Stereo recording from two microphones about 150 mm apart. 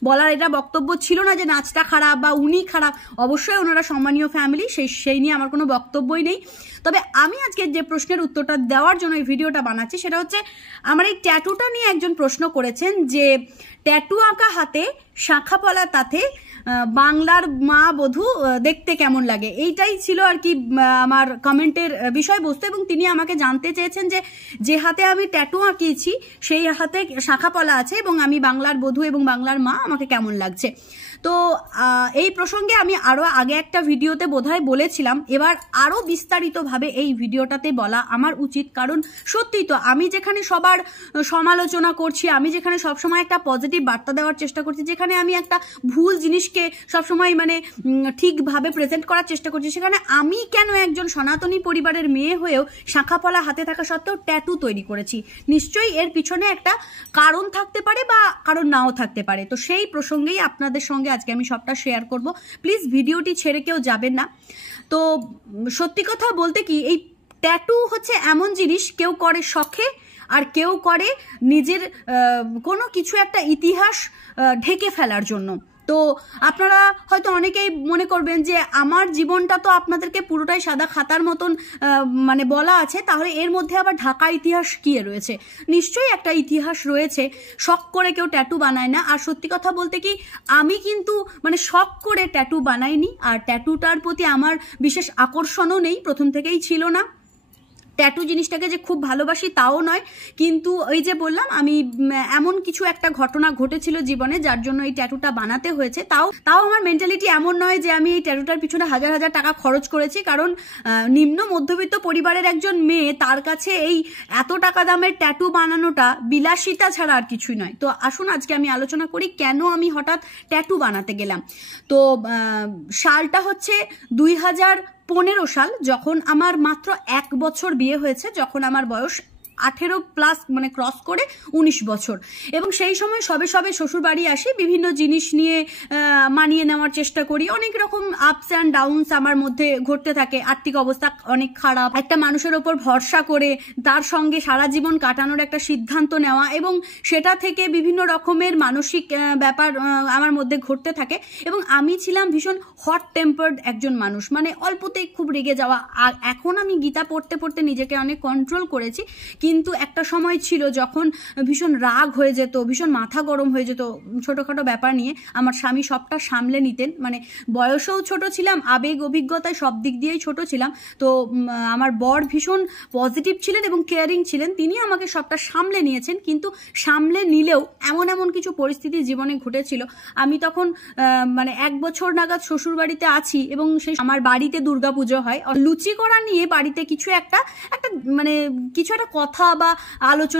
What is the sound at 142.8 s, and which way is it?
A woman's voice, 15° left (ahead or behind).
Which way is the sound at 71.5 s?
20° left (ahead or behind).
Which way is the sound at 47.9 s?
20° left (ahead or behind).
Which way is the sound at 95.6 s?
25° left (ahead or behind).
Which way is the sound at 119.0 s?
20° left (ahead or behind).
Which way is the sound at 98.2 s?
20° left (ahead or behind).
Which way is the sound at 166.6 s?
15° left (ahead or behind).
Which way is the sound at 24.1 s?
15° left (ahead or behind).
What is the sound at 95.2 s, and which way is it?
A woman's voice, 15° left (ahead or behind).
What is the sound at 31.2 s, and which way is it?
A woman's voice, 20° left (ahead or behind).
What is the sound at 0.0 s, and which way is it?
A woman's voice, 15° left (ahead or behind).